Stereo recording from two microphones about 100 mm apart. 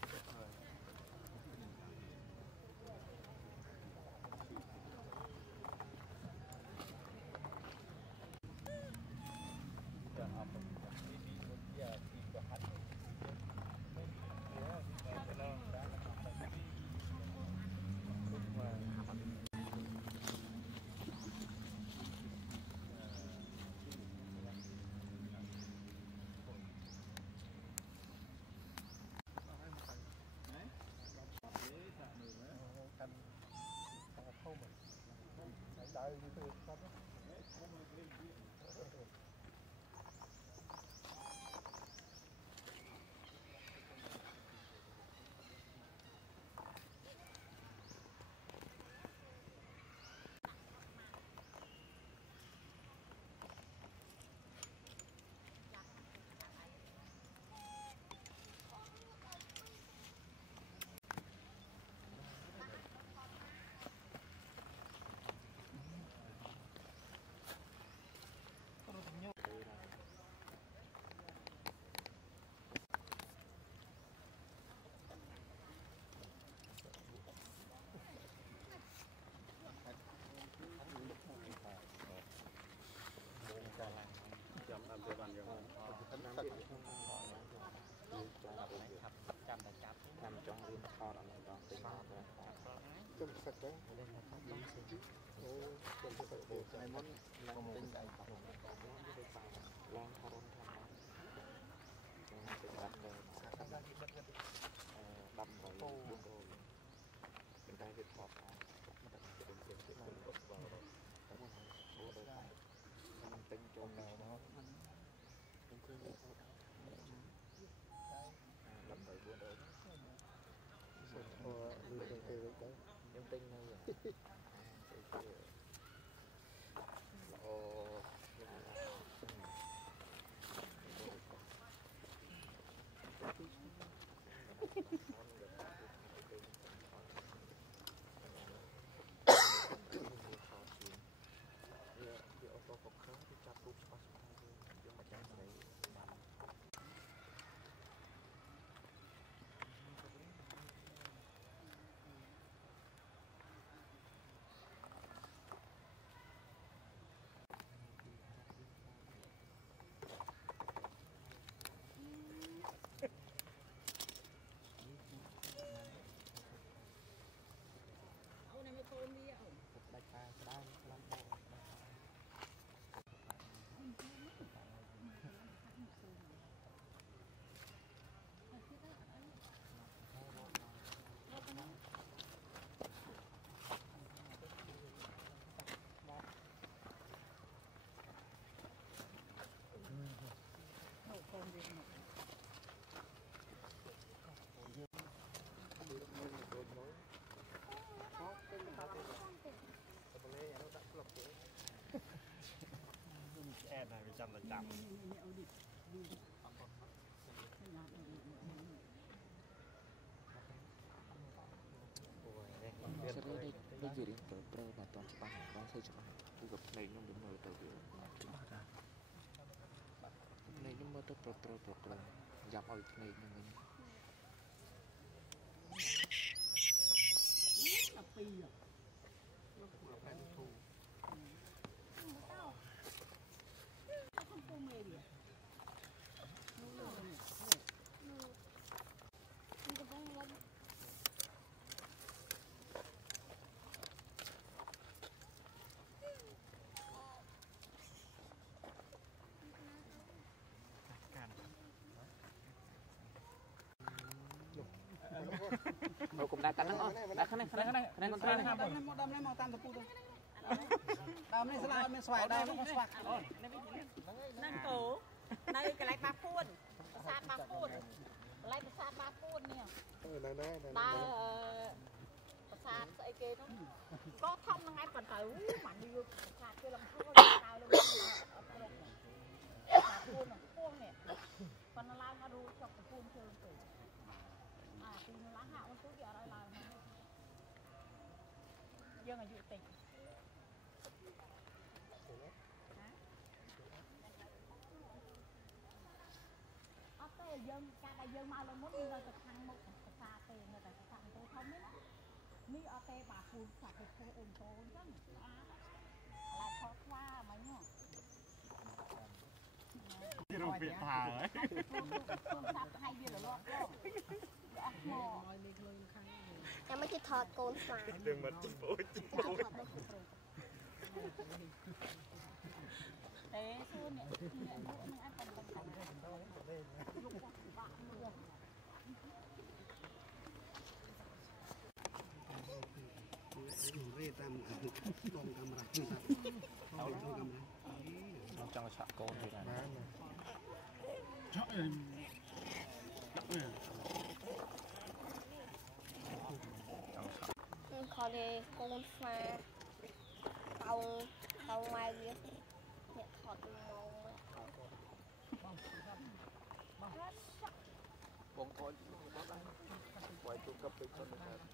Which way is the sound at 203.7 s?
25° right (ahead or behind).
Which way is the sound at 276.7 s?
45° right (ahead or behind).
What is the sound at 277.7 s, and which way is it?
Speech, 40° left (ahead or behind).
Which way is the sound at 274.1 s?
25° right (ahead or behind).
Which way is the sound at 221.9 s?
40° right (ahead or behind).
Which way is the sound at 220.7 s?
45° right (ahead or behind).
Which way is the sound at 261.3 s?
35° left (ahead or behind).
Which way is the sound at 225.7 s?
5° right (ahead or behind).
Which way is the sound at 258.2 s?
40° left (ahead or behind).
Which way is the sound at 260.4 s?
25° right (ahead or behind).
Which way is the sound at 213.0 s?
45° right (ahead or behind).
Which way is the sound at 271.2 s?
45° right (ahead or behind).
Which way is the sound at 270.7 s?
50° right (ahead or behind).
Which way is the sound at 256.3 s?
40° right (ahead or behind).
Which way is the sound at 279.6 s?
45° left (ahead or behind).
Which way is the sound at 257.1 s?
40° right (ahead or behind).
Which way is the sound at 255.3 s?
30° right (ahead or behind).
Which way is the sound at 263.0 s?
25° right (ahead or behind).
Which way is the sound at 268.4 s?
45° right (ahead or behind).